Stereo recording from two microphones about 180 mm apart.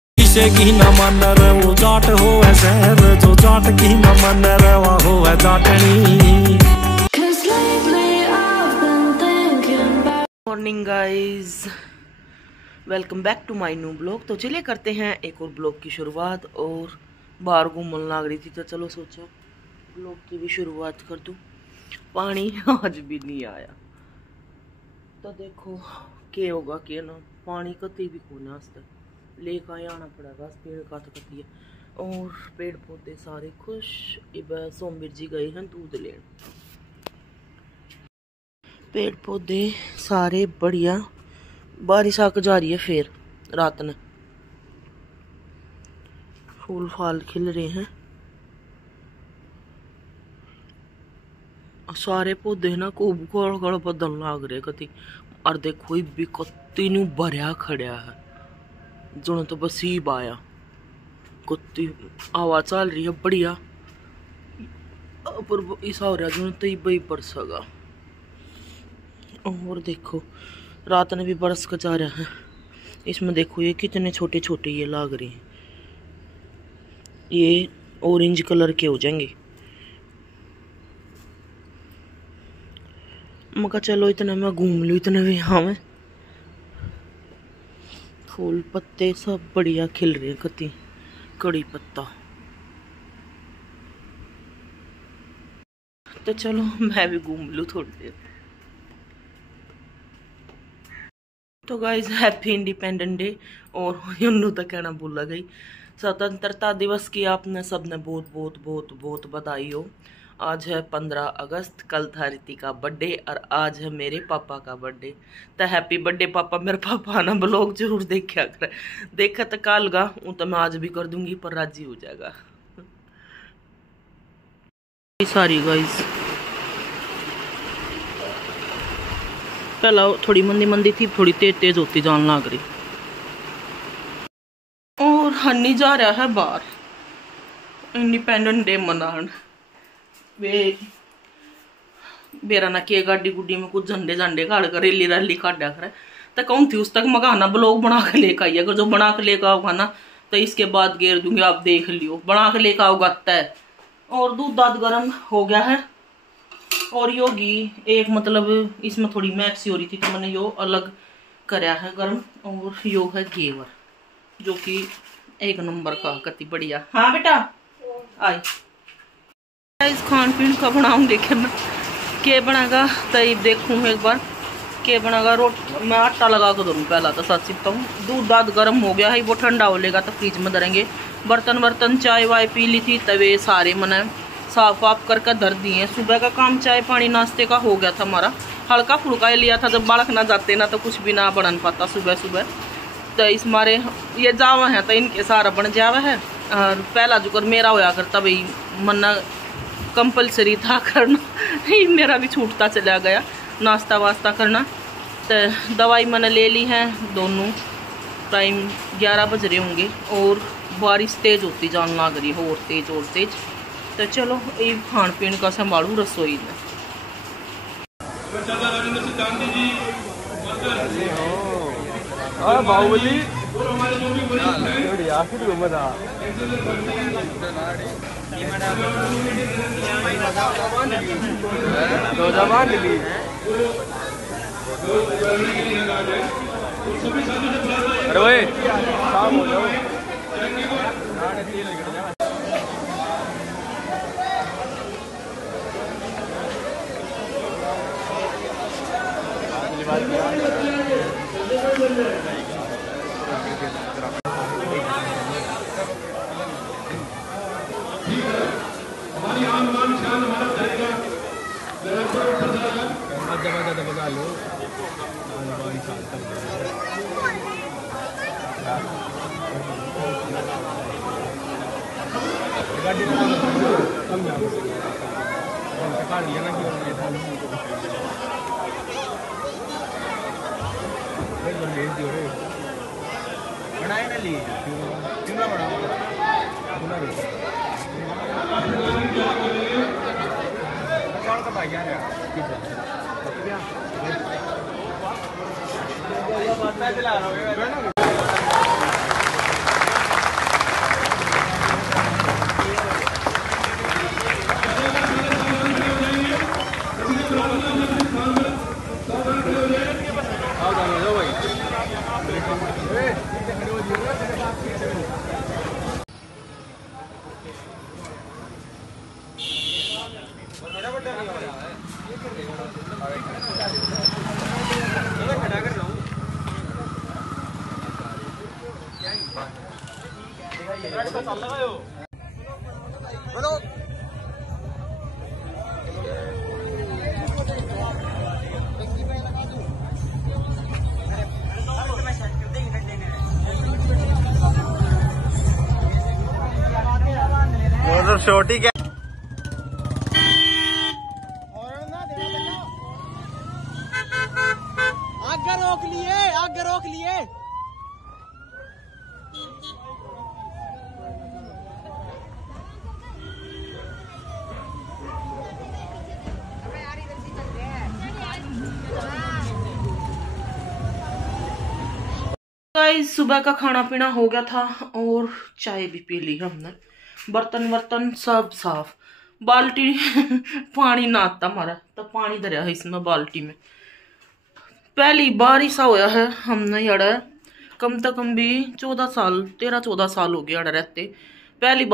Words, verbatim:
किसे की न मन रे वो जाट होवे शहर, जो जाट की न मन रे वो होवे जाटनी। Morning guys, welcome back to my new blog. तो चलिए करते हैं एक और ब्लॉग की शुरुआत। और बाहर घूमने लग रही थी तो चलो सोचा ब्लॉग की भी शुरुआत कर दूं। पानी आज भी नहीं आया तो देखो क्या होगा क्या ना। पानी कती भी खोना लेकर आना पड़ेगा पेड़ का तो कती है। और पेड़ पौधे सारे खुश। बस सोमवीर जी गए हैं दूध लेन। पेड़ पौधे सारे बढ़िया। बारिश आक जा रही है फिर रात ने। फूल फाल खिल रहे हैं सारे पौधे ना को गोल गोल बदल लाग रहे कति। और देखो भी कत्ती नु भरिया खड़ा है जो तो बसीब आया। कत्ती आवाज चल रही है बढ़िया पर ऐसा हो रहा जो तो बही बरसेगा। और देखो रात ने भी बरस का जा रहा है। इसमें देखो ये कितने छोटे छोटे ये लाग रहे हैं। ये ऑरेंज कलर के हो जाएंगे। मगर चलो इतना मैं घूम लूँ इतने भी। हाँ मैं फूल पत्ते सब बढ़िया खिल रहे हैं कति। कड़ी पत्ता तो चलो मैं भी घूम लूँ थोड़ी देर। तो गाइज हैप्पी इंडिपेंडेंट डे। और यूनू तो कहना भूल गई। स्वतंत्रता दिवस की आपने सबने बहुत बहुत बहुत बहुत बधाई हो। आज है पंद्रह अगस्त, कल था रिति का बर्थडे और आज है मेरे पापा का बर्थडे। तो हैप्पी बर्थडे पापा। मेरे पापा ना ब्लॉग जरूर देखा कर। देखा तो काल गा वो तो मैं आज भी कर दूंगी पर राजी हो जाएगा। सारी गाइज पहला थोड़ी मंदी मंदी थी थोड़ी तेज तेज होती जान लग रही। और हनी जा रहा है बाहर इंडिपेंडेंट डे मनान। वे बेरा ना के गाड़ी गुड्डी में कुछ झंडे झंडे काट कर रेली रैली काटा कर तो कौन थी उस तक मगाना ब्लॉग बना के लेकर आई। अगर जो बना के लेकर आओगा ना तो इसके बाद घेर दूंगी आप देख लियो। बना के लेकर आओगा तय। और दूध दाद गर्म हो गया है। और योगी एक मतलब इसमें थोड़ी मैक्सी हो रही थी तो मैंने यो अलग कराया है गर्म। और यो है घेवर जो कि एक नंबर का कति बढ़िया। हाँ बेटा आई इस खान पीन का बनाऊंगी लेकिन के बनाएगा तब देखूँ एक बार के बनाएगा। रोटी मैं आटा लगा कर दूँ पहला तो सच सीखता हूँ। दूध दाद गर्म हो गया है वो ठंडा हो लेगा तो फ्रिज में धरेंगे। बर्तन बर्तन चाय वाय पी ली थी तवे सारे मैंने साफ वाफ करके धर दिए। सुबह का काम चाय पानी नाश्ते का हो गया था हमारा। हल्का फुल्का लिया था जब बालक ना जाते ना तो कुछ भी ना बन पाता सुबह सुबह। तो इस मारे ये जावा है तो इनके सारा बन जावा है। और पहला जो कर मेरा होया करता भाई मन्ना कंपलसरी था करना। मेरा भी छूटता चला गया नाश्ता वास्ता करना। तो दवाई मैंने ले ली है दोनों। टाइम ग्यारह बज रहे होंगे और बारिश तेज होती जान लग रही है और तेज और तेज। तो चलो ये खान पीन का संभालू रसोई में। बाहुबली अरे शाम हो जाओ। हमारी आम मान शान हमारा जाएगा बजा लो गाड़ी कम लेना कि बनाए ना लिए क्यों ना बना छोटी क्या आगे रोक लिए आगे रोक लिए गाइस सुबह का खाना पीना हो गया था और चाय भी पी ली हमने। बर्तन वर्तन सब साफ, बाल्टी पानी ना आता हमारा तो पानी धरिया है इसमें बाल्टी में। पहली बार ही सा होया है हमने यड़ा कम से कम भी चौदह साल तेरह चौदह साल हो गया यड़ा रहते पहली बार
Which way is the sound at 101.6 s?
5° left (ahead or behind).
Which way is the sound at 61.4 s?
5° left (ahead or behind).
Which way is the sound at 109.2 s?
5° left (ahead or behind).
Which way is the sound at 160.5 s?
5° right (ahead or behind).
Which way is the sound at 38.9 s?
5° left (ahead or behind).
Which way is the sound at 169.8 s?
Centre (ahead or behind).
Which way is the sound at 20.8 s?
10° left (ahead or behind).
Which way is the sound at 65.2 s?
10° right (ahead or behind).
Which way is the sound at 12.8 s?
5° left (ahead or behind).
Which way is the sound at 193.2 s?
5° left (ahead or behind).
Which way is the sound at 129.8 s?
25° left (ahead or behind).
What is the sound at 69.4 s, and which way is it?
A man's voice, 5° left (ahead or behind).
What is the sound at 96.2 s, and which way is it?
Speech, centre (ahead or behind).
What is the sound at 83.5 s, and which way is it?
Speech, 20° left (ahead or behind).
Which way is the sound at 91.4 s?
5° right (ahead or behind).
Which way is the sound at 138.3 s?
Centre (ahead or behind).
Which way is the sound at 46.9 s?
10° left (ahead or behind).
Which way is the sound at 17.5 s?
15° left (ahead or behind).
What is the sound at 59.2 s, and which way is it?
Speech, 15° left (ahead or behind).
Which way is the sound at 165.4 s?
5° right (ahead or behind).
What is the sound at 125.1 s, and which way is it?
A man's voice, centre (ahead or behind).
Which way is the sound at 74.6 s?
Centre (ahead or behind).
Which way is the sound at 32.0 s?
10° left (ahead or behind).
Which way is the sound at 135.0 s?
Centre (ahead or behind).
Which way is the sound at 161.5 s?
5° right (ahead or behind).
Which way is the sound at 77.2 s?
5° left (ahead or behind).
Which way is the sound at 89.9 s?
20° left (ahead or behind).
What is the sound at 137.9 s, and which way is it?
A man's voice, 5° right (ahead or behind).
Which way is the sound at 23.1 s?
5° left (ahead or behind).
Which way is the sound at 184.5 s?
Centre (ahead or behind).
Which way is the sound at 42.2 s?
10° left (ahead or behind).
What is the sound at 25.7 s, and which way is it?
Speech, centre (ahead or behind).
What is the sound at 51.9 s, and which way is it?
Speech, 10° left (ahead or behind).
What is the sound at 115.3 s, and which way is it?
A man's voice, 5° left (ahead or behind).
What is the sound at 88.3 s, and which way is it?
A man's voice, 5° right (ahead or behind).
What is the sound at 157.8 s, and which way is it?
A man's voice, 10° right (ahead or behind).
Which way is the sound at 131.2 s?
5° left (ahead or behind).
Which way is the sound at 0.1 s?
Centre (ahead or behind).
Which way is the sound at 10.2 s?
Centre (ahead or behind).